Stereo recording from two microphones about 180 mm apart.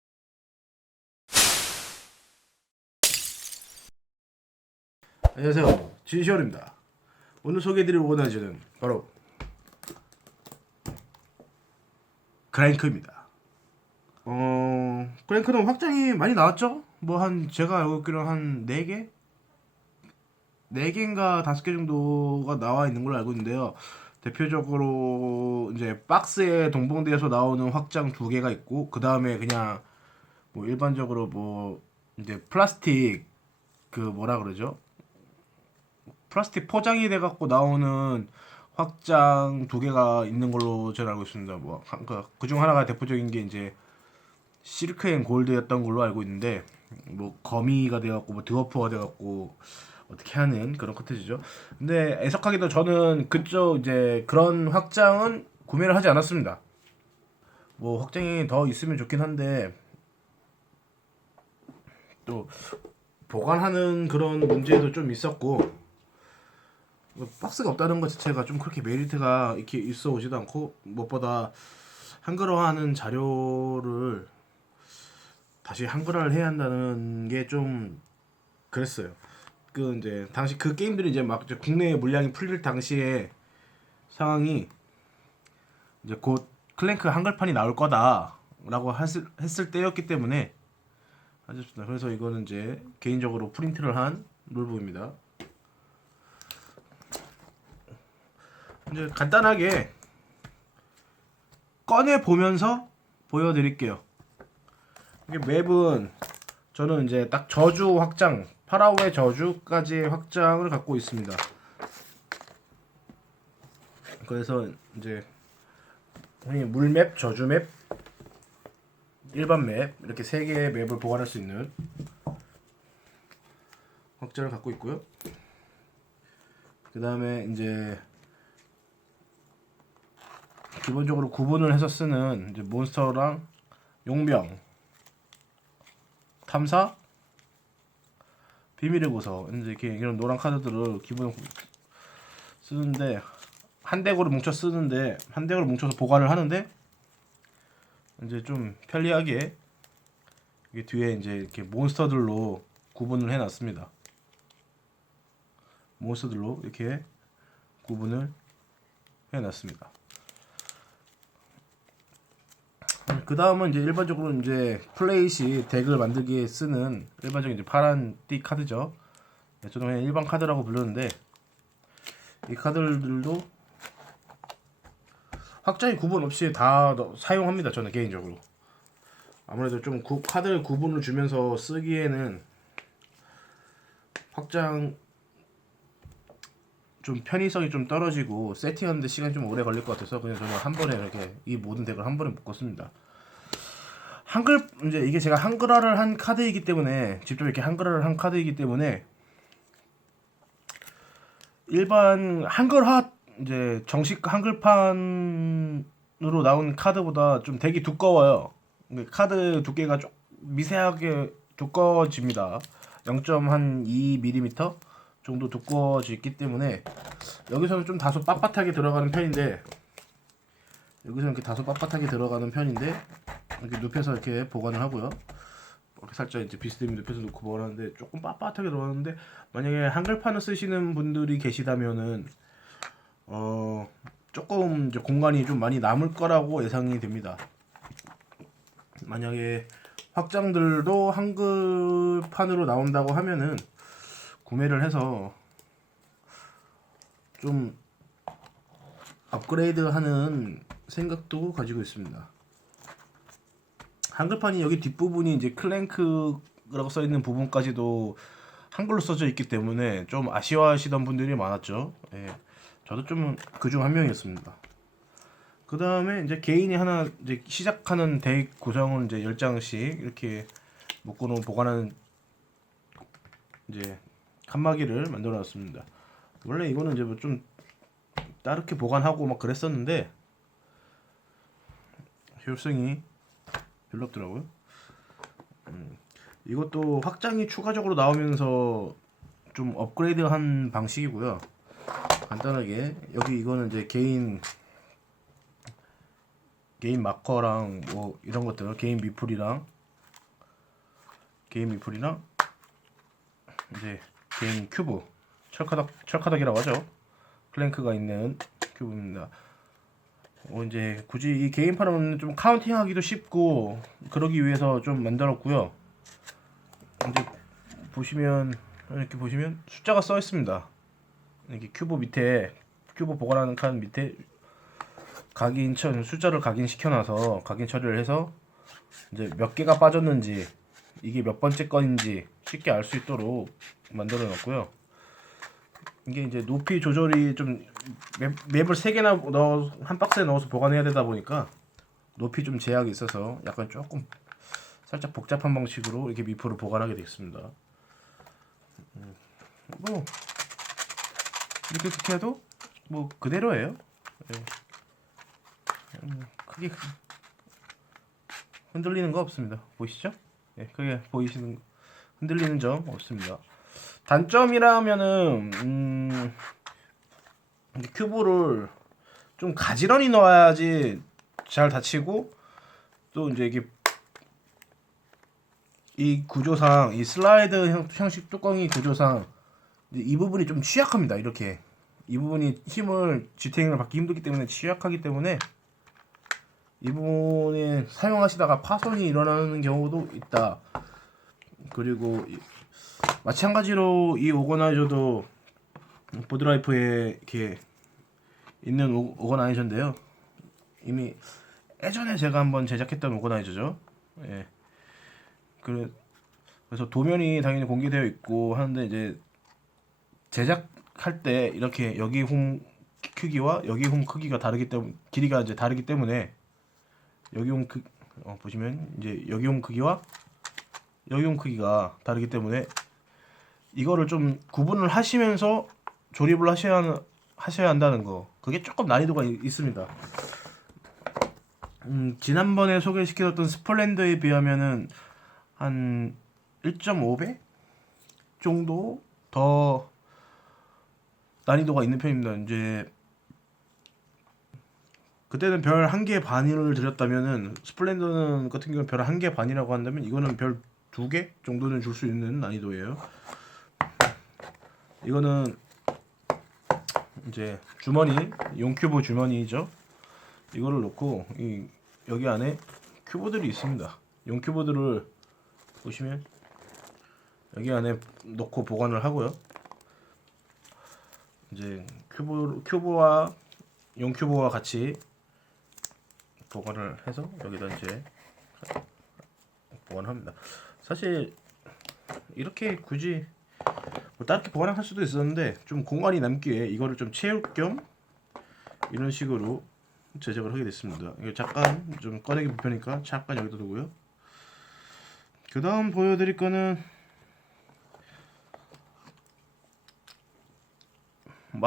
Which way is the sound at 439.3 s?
Centre (ahead or behind).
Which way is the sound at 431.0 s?
Centre (ahead or behind).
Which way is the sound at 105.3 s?
5° left (ahead or behind).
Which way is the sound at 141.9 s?
5° right (ahead or behind).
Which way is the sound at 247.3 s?
15° right (ahead or behind).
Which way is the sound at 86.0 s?
10° right (ahead or behind).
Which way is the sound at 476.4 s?
5° right (ahead or behind).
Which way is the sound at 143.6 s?
5° right (ahead or behind).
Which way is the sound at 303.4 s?
5° right (ahead or behind).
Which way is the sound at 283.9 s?
10° right (ahead or behind).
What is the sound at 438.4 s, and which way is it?
Speech, 20° right (ahead or behind).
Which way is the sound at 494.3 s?
Centre (ahead or behind).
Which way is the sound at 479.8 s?
15° right (ahead or behind).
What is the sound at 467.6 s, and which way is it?
Speech, centre (ahead or behind).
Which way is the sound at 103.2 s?
Centre (ahead or behind).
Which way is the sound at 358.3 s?
10° right (ahead or behind).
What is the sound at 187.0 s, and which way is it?
Speech, 5° right (ahead or behind).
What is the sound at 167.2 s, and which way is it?
Speech, 10° right (ahead or behind).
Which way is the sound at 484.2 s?
5° left (ahead or behind).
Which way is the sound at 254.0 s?
20° right (ahead or behind).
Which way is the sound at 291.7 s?
5° right (ahead or behind).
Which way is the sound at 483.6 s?
Centre (ahead or behind).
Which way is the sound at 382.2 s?
15° right (ahead or behind).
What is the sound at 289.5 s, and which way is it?
Speech, 10° right (ahead or behind).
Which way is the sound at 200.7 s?
5° right (ahead or behind).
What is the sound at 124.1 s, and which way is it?
Speech, centre (ahead or behind).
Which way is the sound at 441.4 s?
Centre (ahead or behind).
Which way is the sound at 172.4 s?
15° right (ahead or behind).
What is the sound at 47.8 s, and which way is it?
Speech, 10° right (ahead or behind).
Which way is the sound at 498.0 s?
Centre (ahead or behind).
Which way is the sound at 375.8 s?
5° left (ahead or behind).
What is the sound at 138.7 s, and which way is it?
Speech, 5° right (ahead or behind).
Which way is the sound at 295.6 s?
5° right (ahead or behind).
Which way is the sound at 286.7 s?
5° left (ahead or behind).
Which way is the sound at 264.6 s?
Centre (ahead or behind).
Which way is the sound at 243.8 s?
15° right (ahead or behind).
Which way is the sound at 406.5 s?
5° right (ahead or behind).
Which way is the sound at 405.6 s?
5° right (ahead or behind).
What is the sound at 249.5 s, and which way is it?
Speech, 20° right (ahead or behind).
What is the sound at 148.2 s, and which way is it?
Speech, centre (ahead or behind).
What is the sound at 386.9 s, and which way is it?
Speech, 15° right (ahead or behind).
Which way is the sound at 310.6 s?
10° right (ahead or behind).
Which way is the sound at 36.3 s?
5° right (ahead or behind).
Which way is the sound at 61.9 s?
10° right (ahead or behind).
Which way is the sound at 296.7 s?
5° right (ahead or behind).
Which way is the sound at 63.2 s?
10° right (ahead or behind).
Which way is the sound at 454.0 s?
Centre (ahead or behind).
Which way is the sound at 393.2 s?
15° right (ahead or behind).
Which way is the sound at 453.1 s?
Centre (ahead or behind).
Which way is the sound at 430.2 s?
15° left (ahead or behind).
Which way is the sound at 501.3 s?
5° right (ahead or behind).